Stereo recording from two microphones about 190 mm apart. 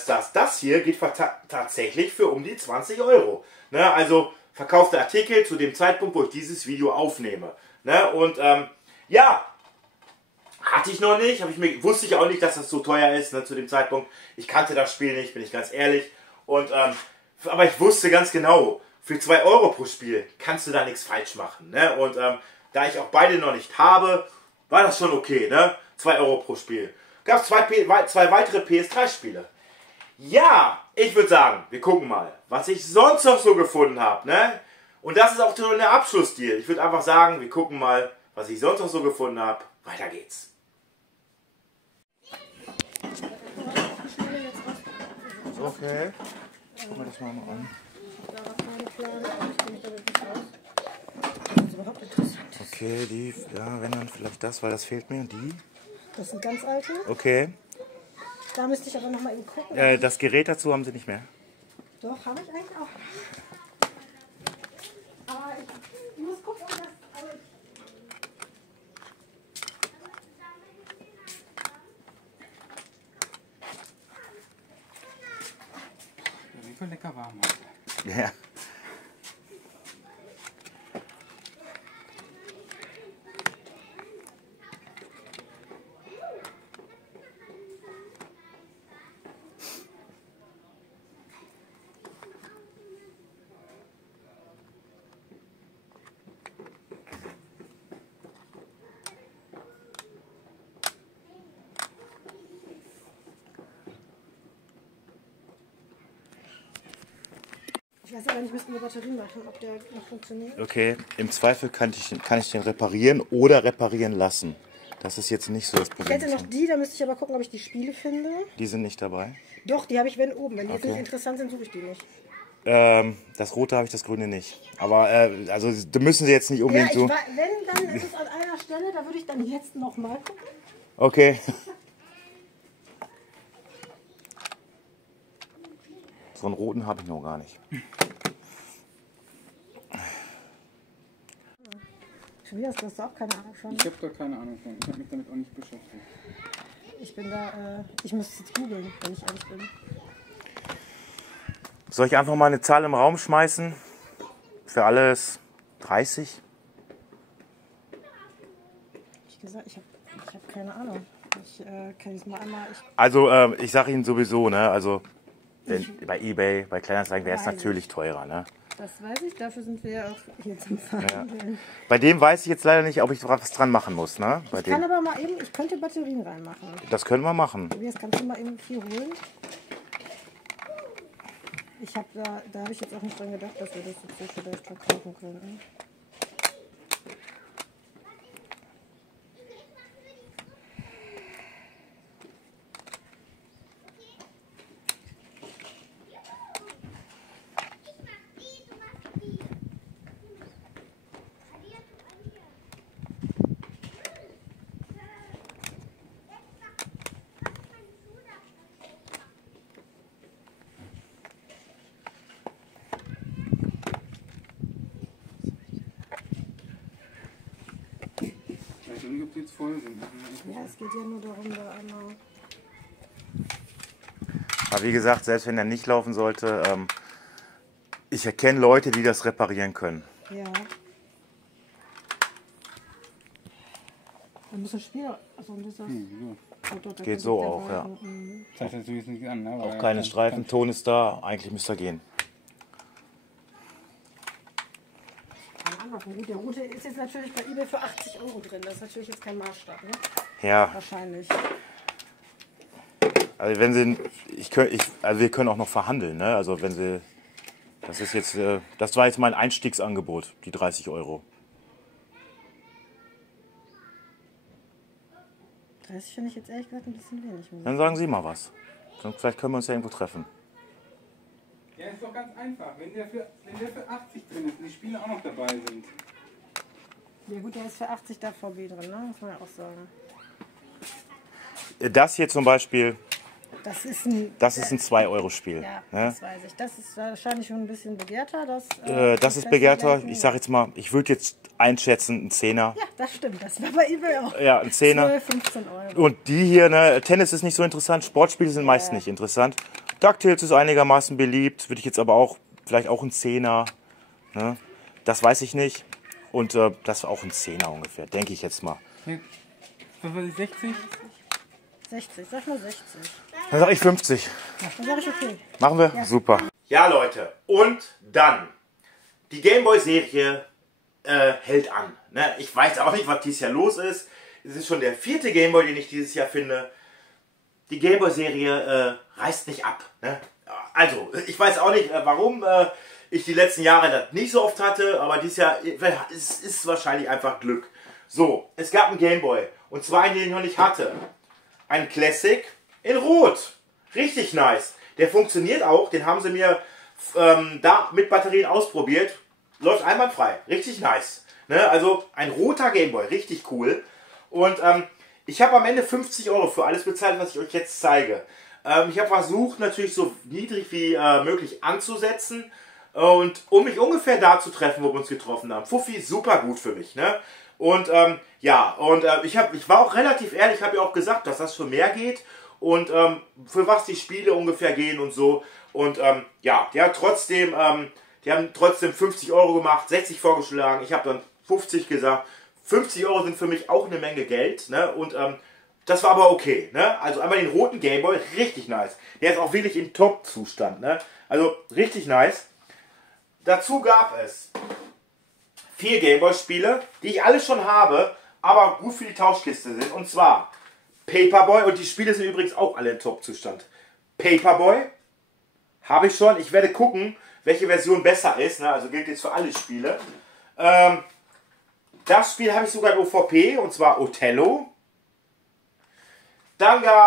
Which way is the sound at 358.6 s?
Centre (ahead or behind).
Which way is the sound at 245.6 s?
30° left (ahead or behind).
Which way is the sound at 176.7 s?
25° left (ahead or behind).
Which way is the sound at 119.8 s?
65° left (ahead or behind).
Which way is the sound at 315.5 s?
20° left (ahead or behind).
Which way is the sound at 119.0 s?
45° left (ahead or behind).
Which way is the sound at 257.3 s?
35° left (ahead or behind).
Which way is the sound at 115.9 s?
65° left (ahead or behind).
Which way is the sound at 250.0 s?
30° left (ahead or behind).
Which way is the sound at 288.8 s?
40° left (ahead or behind).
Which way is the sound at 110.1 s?
50° left (ahead or behind).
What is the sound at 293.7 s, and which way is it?
Speech, 50° left (ahead or behind).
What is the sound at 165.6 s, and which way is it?
Speech, 15° left (ahead or behind).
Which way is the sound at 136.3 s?
40° left (ahead or behind).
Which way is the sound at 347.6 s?
5° left (ahead or behind).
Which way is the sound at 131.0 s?
40° left (ahead or behind).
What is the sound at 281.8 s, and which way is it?
Speech, 30° left (ahead or behind).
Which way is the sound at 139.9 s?
25° left (ahead or behind).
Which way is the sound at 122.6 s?
50° left (ahead or behind).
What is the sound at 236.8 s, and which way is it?
Speech, 30° left (ahead or behind).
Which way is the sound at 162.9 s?
20° left (ahead or behind).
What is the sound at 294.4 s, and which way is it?
Speech, 35° left (ahead or behind).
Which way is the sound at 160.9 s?
30° left (ahead or behind).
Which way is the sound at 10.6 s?
5° right (ahead or behind).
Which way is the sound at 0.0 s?
5° right (ahead or behind).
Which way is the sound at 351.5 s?
Centre (ahead or behind).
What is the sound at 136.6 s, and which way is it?
Speech, 25° left (ahead or behind).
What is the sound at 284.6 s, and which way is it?
Speech, 40° left (ahead or behind).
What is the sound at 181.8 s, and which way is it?
Speech, 20° left (ahead or behind).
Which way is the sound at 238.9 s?
40° left (ahead or behind).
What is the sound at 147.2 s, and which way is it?
Speech, 15° left (ahead or behind).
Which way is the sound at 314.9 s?
35° left (ahead or behind).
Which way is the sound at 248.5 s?
65° left (ahead or behind).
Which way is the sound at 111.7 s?
60° left (ahead or behind).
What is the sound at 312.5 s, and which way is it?
Speech, 35° left (ahead or behind).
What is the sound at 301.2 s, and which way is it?
Speech, 35° left (ahead or behind).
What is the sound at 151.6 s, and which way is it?
Speech, 10° left (ahead or behind).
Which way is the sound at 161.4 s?
Centre (ahead or behind).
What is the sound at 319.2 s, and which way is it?
Speech, centre (ahead or behind).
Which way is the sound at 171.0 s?
25° left (ahead or behind).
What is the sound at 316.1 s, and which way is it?
Speech, 10° left (ahead or behind).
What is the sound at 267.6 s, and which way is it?
Speech, 35° left (ahead or behind).